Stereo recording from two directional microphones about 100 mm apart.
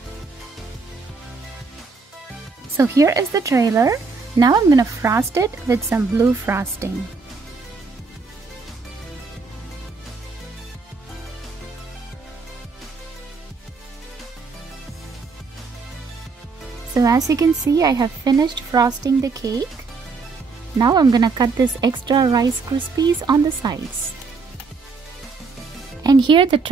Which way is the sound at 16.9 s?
35° right (ahead or behind).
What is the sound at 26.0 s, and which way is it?
Music, 45° right (ahead or behind).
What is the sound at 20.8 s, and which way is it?
Speech, 45° right (ahead or behind).